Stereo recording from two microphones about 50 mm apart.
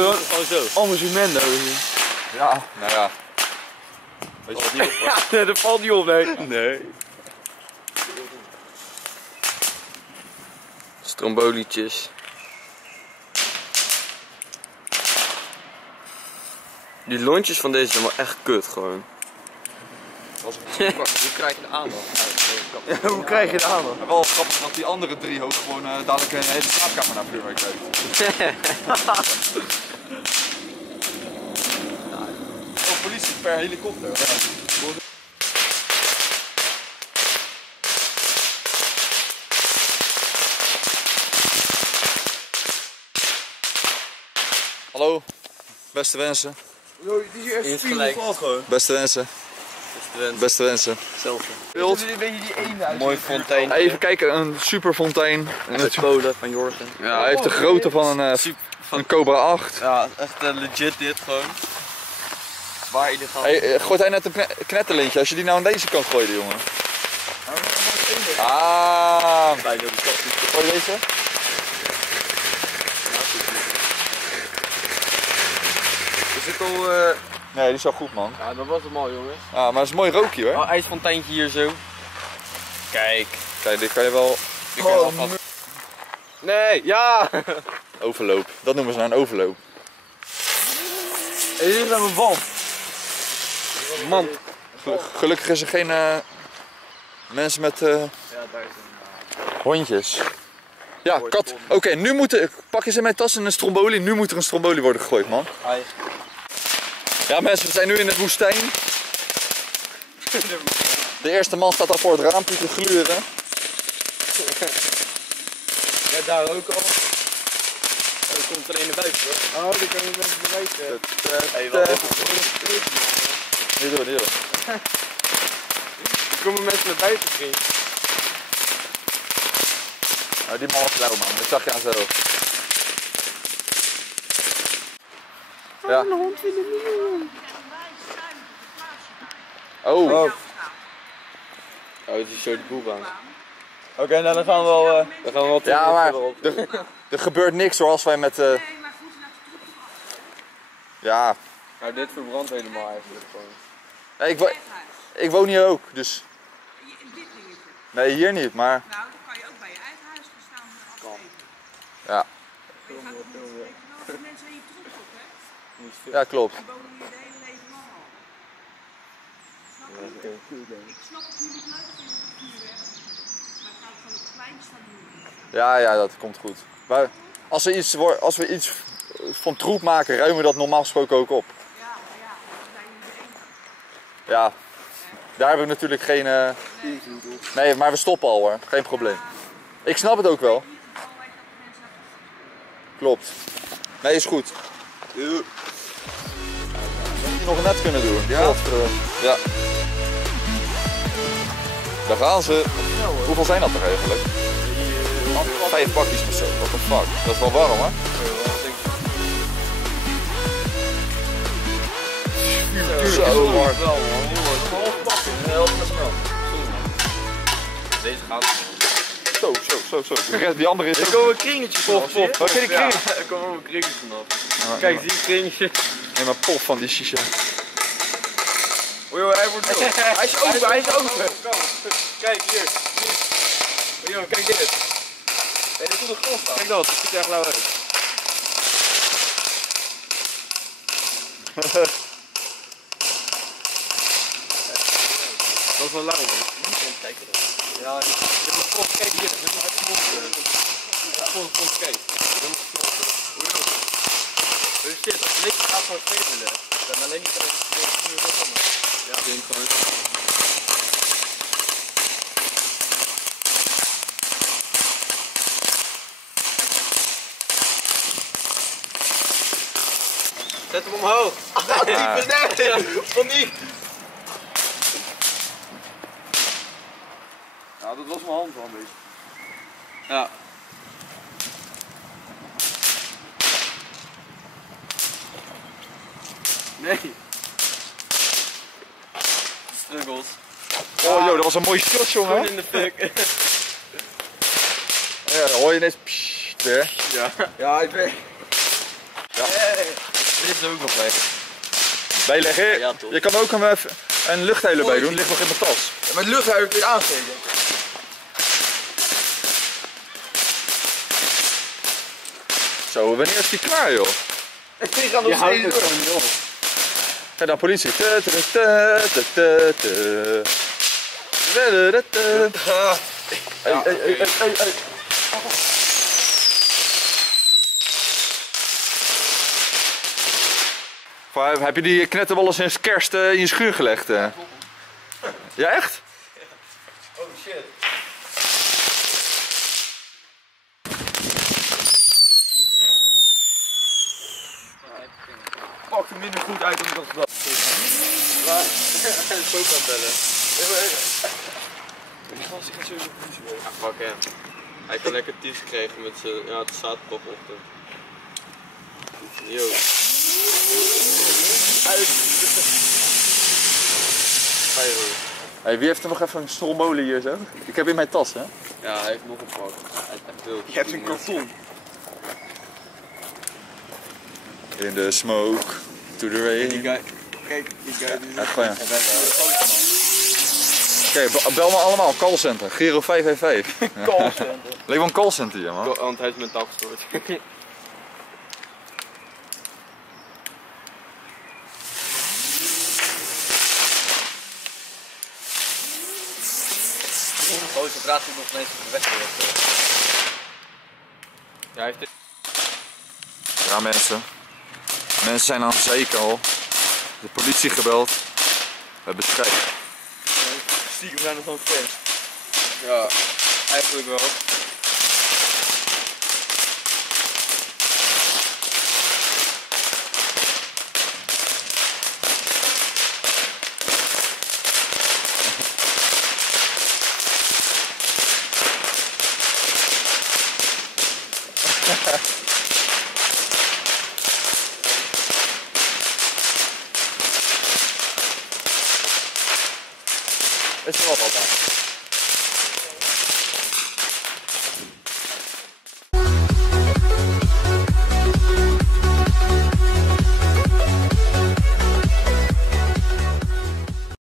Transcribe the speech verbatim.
Gewoon zo. Amusement over hier. Ja, nou ja. Weet je wat niet op? Ja, dat valt niet op, nee. Nee. Strombolietjes. Die lontjes van deze zijn wel echt kut gewoon. Als ik, hoe krijg je de aandacht? Ja, hoe krijg je de aandacht? Ja, wel grappig dat die andere drie ook gewoon uh, dadelijk een hele slaapkamer naar vuurwerk heeft. Oh, politie per helikopter. Ja. Hallo, beste wensen. Yo, die is echt gelijk. Beste wensen. Beste wensen. Beste wensen. Hetzelfde. Wild. Mooi fontein. Even kijken, een super fontein. En het polen van Jorgen. Ja, hij heeft de grootte van een, uh, een Cobra acht. Ja, echt uh, legit dit gewoon. Waar illegaal. Hey, gooit hij net een knetterlintje, als je die nou aan deze kant gooide, jongen. Ah. Gooi deze. Is het al... Uh... Nee, die is al goed, man. Ja, dat was het mooi, jongens. Ah, maar dat is een mooi rookje, hoor. Oh, ijsfonteintje hier zo. Kijk. Kijk, dit kan je wel... Dit kan je oh, wel vast... Nee, ja! Overloop. Dat noemen ze nou een overloop. Hey, dit is aan mijn wand. Man. Gelukkig is er geen uh, mensen met uh, ja, daar is een, uh... hondjes. Ja, kat. Oké, okay, nu moet er... Pak eens in mijn tas een stromboli. Nu moet er een stromboli worden gegooid, man. Hi. Ja, mensen, we zijn nu in de woestijn. De eerste man staat al voor het raampje te gluren. Ja, daar ook al. Oh, er komt er een naar buiten, hoor. Oh, die kan je mensen naar buiten. Hé, wat niet doen, niet doen. Er komen mensen naar buiten, vriend. Oh, die man was blauw, man. Dat zag je aan zo. Ja. Oh. Oh, oh het is een soort boebaan. Oké, okay, nou dan gaan we wel. Uh, dan gaan we wel ja, maar er, er gebeurt niks hoor als wij met. Uh... Ja. Nou, dit verbrandt helemaal eigenlijk gewoon. Nee, ik, wo ik woon hier ook, dus. Nee, hier niet, maar. Nou, dan kan je ook bij je eigen huis gaan staan. Ja. Mensen hier trots op, hè? Ja, klopt. Die wonen hier de hele leven lang al. Snap je? Ik snap dat jullie het leuk vinden met vuurwerk, maar het gaat van het kleinste van jullie. Ja, ja, dat komt goed. Maar als we iets, als we iets van troep maken, ruimen we dat normaal gesproken ook op. Ja, ja, dan zijn jullie de enige. Ja, daar hebben we natuurlijk geen... Uh... Nee. nee, maar we stoppen al hoor, geen probleem. Ik snap het ook wel. Klopt. Nee, is goed. Ja. Dat nog net kunnen doen. Ja. Of, uh, ja. Daar gaan ze. Hoeveel zijn dat er eigenlijk? Vijf pakjes of zo. What the fuck. Dat is wel warm, hè? Zo hard. Deze gaat. Zo, zo, zo, zo. Die andere is. Er komen kringetjes vanaf. Waar kun je die kringetjes? Ja, er komen ook kringetjes vanaf. Kijk, zie je kringetje. Neem maar pof van die shisha. Oei, hij wordt zo. Hij is open, hij is open. Kijk hier. Oei, kijk dit. Nee, dat komt een glas staan. Kijk dat, dat ziet er echt lauw uit. Dat is wel lang hoor. Ja, dit is volgens Kees hier. Dit is volgens Kees. Dus dit, als het gaat voor het vredelen. Dan alleen niet dat het nu zo van. Ja, ik denk gewoon. Zet hem omhoog. Ah, ja. Die versterking. Paniek. Nou, dat was mijn hand wel een beetje. Ja. Nee. Struggles. Oh joh, dat was een mooi shot, jongen. In de fuck. Ja, dan hoor je ineens pssst weer. Ja. Ja, ik ben. Ja. Hey. Dit is ook nog bij. Bijleggen? Ja, je kan ook een, een luchthuiler bij doen, ligt nog in mijn tas. Ja, met luchthuiler kun je aansteken. Zo, wanneer is die klaar joh? Ik ga nog steeds door. Gewoon niet op. Ga dan politie. Hey, hey, hey, hey, hey. Heb je die knetterballen sinds kerst uh, in je schuur gelegd? Uh? Ja, echt? Oh shit. Pak er minder goed uit dan ik had gedacht. Waar? Ik ga het zo gaan bellen. Die gast gaat sowieso poesie worden. Ah, fuck hem. Hij kan lekker tief krijgen met zijn. Ja, het zaterdagochtend. Yo. Hey, wie heeft er nog even een stromolie hier zo? Ik heb in mijn tas, hè? Ja, hij heeft nog een pak. Hij heeft echt veel. Je hebt een karton. In the smoke, to the rain. Die guy, kijk, die guy die ja, is gewoon, ja. Kijk, bel me allemaal, callcenter, Giro vijf vijf vijf. Callcenter. Leek wel een callcenter hier, man. Want hij is mentaal gestoord. Oh, ze vraagt zich nog ineens of de weg weer. Ja, heeft dit. Ja, mensen. Mensen zijn aan het zeiken al. De politie gebeld. We hebben schijt. Stiekem zijn er gewoon fans. Ja, eigenlijk wel. Is er wel wat aan.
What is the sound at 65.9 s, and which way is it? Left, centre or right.
Speech, right.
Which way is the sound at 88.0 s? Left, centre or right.
Centre.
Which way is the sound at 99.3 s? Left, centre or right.
Right.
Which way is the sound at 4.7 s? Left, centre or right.
Right.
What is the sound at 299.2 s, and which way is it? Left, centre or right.
Speech, centre.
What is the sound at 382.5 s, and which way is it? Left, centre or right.
Speech, centre.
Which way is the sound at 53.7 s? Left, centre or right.
Centre.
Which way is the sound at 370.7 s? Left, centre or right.
Left.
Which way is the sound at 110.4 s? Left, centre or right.
Right.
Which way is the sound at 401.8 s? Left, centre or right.
Right.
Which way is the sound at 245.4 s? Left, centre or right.
Centre.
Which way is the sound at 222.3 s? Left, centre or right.
Centre.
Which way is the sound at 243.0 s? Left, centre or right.
Centre.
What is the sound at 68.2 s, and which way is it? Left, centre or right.
Speech, centre.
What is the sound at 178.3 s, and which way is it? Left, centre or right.
Speech, left.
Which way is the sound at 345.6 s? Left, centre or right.
Right.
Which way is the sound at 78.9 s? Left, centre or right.
Centre.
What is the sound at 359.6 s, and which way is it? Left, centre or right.
Hiss, centre.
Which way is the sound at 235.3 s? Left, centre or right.
Centre.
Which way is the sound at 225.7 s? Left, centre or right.
Centre.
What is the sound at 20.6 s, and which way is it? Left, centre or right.
Speech, centre.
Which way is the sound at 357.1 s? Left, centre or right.
Right.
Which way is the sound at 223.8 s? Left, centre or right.
Centre.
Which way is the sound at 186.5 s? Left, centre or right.
Centre.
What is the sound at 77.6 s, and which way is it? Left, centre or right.
Speech, centre.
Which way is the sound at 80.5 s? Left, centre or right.
Left.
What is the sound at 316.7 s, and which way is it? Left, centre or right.
Gunshot, centre.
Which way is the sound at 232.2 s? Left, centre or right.
Centre.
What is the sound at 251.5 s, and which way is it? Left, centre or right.
Firecracker, centre.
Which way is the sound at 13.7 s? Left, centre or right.
Centre.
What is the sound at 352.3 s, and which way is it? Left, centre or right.
Speech, right.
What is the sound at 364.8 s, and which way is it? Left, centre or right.
Speech, centre.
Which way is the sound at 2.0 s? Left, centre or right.
Centre.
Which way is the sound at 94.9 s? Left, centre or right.
Centre.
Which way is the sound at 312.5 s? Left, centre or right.
Centre.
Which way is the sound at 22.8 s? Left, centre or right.
Centre.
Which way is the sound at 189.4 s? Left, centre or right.
Centre.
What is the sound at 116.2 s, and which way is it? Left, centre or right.
Speech, right.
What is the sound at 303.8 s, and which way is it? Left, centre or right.
Speech, centre.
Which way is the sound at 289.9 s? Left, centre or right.
Right.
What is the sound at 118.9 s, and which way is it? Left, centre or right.
Speech, right.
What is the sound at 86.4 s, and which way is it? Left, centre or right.
Speech, right.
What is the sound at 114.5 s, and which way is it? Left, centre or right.
Firecracker, centre.